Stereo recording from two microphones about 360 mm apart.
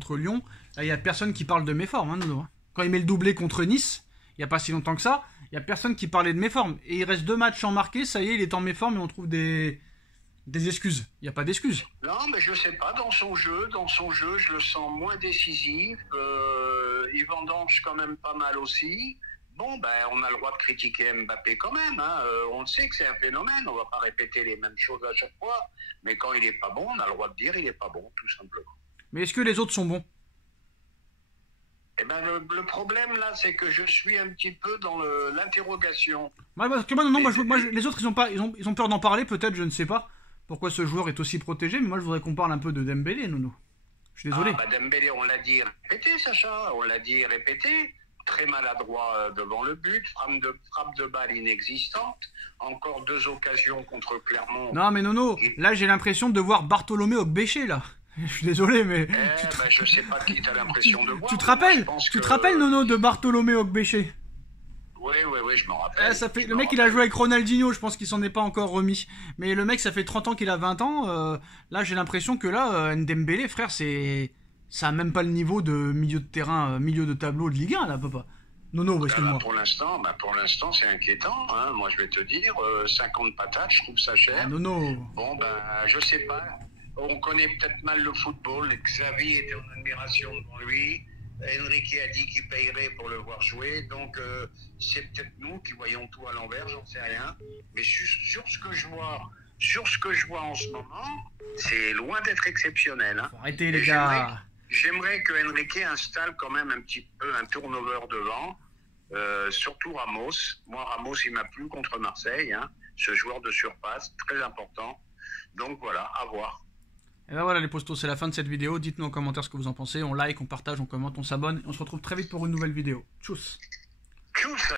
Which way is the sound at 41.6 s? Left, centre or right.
Centre.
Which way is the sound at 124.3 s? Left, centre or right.
Centre.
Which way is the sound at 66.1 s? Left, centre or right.
Centre.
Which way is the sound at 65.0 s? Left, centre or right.
Centre.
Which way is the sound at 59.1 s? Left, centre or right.
Centre.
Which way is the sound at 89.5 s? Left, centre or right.
Centre.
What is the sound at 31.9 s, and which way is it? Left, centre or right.
Speech, centre.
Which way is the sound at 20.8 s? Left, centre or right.
Centre.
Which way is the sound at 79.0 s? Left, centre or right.
Centre.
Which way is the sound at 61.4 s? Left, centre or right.
Centre.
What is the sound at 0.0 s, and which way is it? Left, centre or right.
Speech, centre.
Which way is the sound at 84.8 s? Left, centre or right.
Centre.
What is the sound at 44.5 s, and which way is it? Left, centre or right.
Speech, centre.